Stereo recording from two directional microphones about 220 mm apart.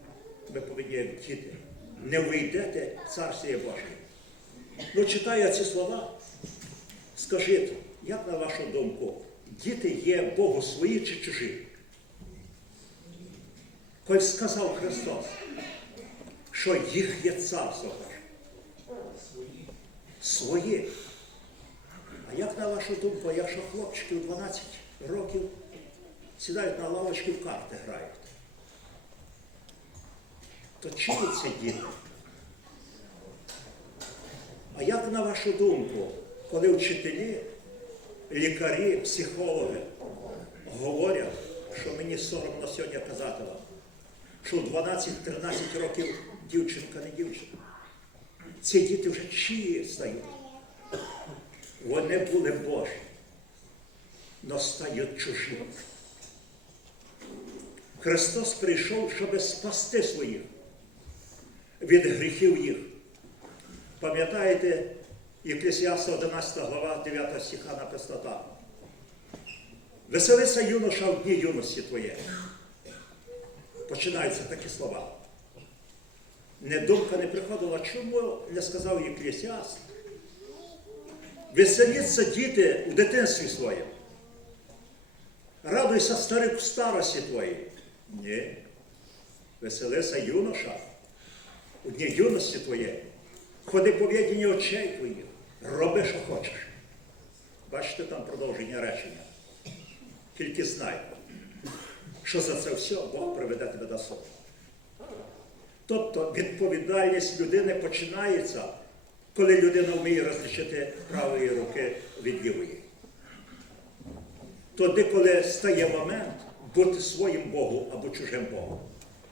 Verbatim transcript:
Ми повинні, як діти, не вийдете в Царствіє Боже. Ну, читаю ці слова, скажіть, як на вашу думку, діти є Богу свої чи чужі? Коли сказав Христос, що їх є Царство Боже. Свої. А як на вашу думку, якщо хлопчики у дванадцять років сідають на лавочки в карти грають, то чиї це діти? А як на вашу думку, коли вчителі, лікарі, психологи говорять, що мені соромно сьогодні казати вам, що в дванадцять-тринадцять років дівчинка не дівчинка. Ці діти вже чиї стають? Вони були Божі, но стають чужими. Христос прийшов, щоб спасти своїх від гріхів їх. Пам'ятаєте, Єклесіаста одинадцята глава, дев'ятого стиха написано так. Веселися, юноша, в дні юності твоєї. Починаються такі слова. Не думка не приходила, чому не сказав Єклесіаст? Веселіться, діти, у дитинстві своєму. Радуйся, старик, в старості твоїй. Ні. Веселися, юноша, у дні юності твоєї. Ходи по відінні очей твоїх. Роби, що хочеш. Бачите, там продовження речення. Тільки знай, що за це все Бог приведе тебе до суду. Тобто відповідальність людини починається, коли людина вміє розлічити правої руки від лівої. Тоді, коли стає момент бути своїм Богом або чужим Богом.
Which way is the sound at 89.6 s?
50° left (ahead or behind).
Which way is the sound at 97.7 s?
50° left (ahead or behind).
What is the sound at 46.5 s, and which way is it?
Speech, 50° left (ahead or behind).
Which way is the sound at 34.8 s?
50° left (ahead or behind).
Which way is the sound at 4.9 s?
50° left (ahead or behind).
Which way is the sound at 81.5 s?
50° left (ahead or behind).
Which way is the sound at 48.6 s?
50° left (ahead or behind).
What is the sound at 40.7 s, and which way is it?
Speech, 50° left (ahead or behind).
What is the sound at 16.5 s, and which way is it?
A man's voice, 50° left (ahead or behind).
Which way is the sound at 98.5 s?
50° left (ahead or behind).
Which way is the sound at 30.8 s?
50° left (ahead or behind).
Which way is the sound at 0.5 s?
50° left (ahead or behind).